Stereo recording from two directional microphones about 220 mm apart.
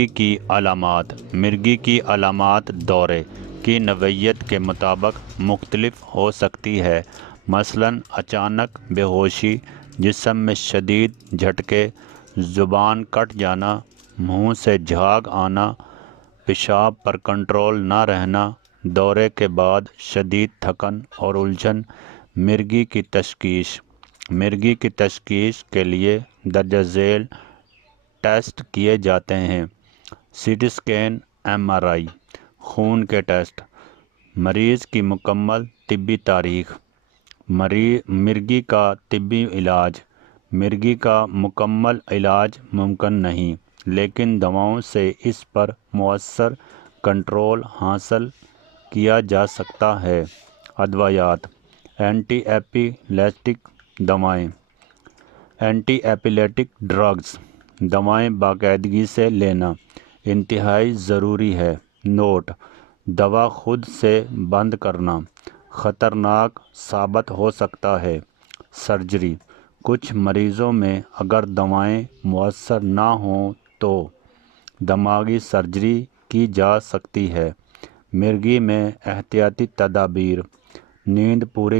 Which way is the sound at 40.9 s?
50° right (ahead or behind).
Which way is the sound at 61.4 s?
50° right (ahead or behind).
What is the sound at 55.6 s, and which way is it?
Speech, 50° right (ahead or behind).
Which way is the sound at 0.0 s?
50° right (ahead or behind).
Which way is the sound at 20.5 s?
50° right (ahead or behind).